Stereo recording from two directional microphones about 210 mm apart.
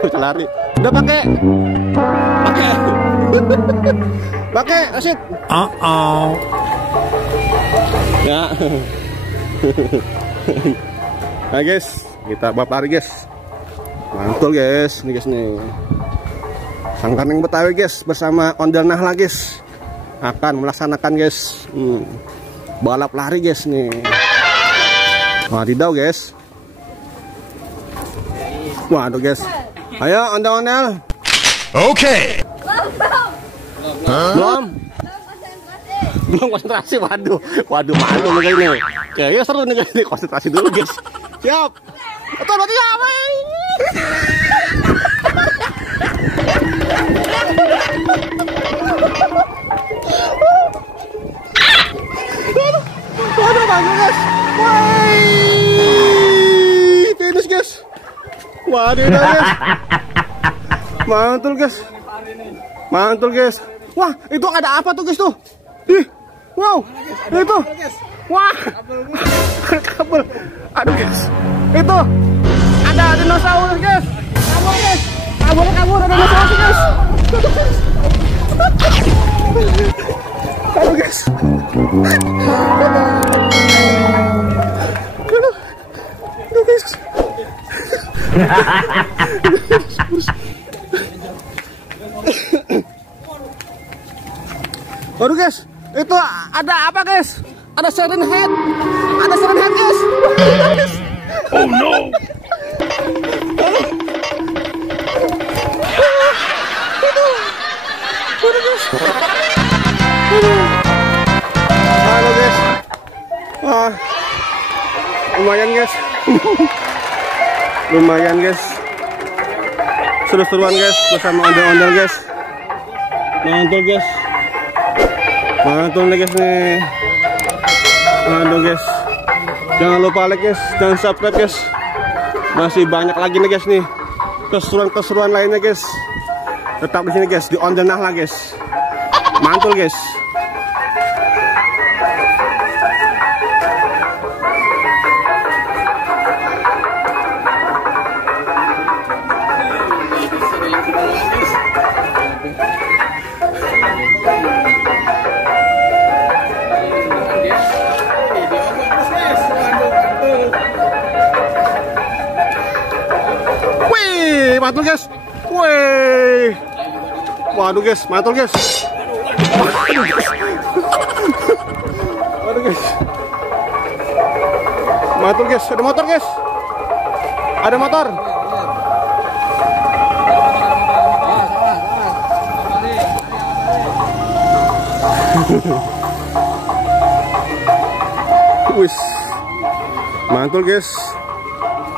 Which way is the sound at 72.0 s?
Centre (ahead or behind).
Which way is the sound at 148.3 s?
10° left (ahead or behind).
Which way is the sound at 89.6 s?
Centre (ahead or behind).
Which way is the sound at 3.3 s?
25° right (ahead or behind).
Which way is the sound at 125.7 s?
10° right (ahead or behind).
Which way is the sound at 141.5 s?
15° left (ahead or behind).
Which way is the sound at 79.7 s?
Centre (ahead or behind).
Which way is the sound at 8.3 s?
25° right (ahead or behind).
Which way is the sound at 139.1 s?
Centre (ahead or behind).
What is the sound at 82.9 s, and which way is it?
Bell, centre (ahead or behind).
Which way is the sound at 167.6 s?
5° right (ahead or behind).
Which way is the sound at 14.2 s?
15° right (ahead or behind).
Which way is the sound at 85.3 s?
25° right (ahead or behind).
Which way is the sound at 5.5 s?
Centre (ahead or behind).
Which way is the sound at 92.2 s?
35° right (ahead or behind).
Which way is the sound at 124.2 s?
10° left (ahead or behind).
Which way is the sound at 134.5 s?
25° right (ahead or behind).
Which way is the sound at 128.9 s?
10° left (ahead or behind).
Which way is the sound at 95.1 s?
20° right (ahead or behind).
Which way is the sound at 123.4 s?
30° right (ahead or behind).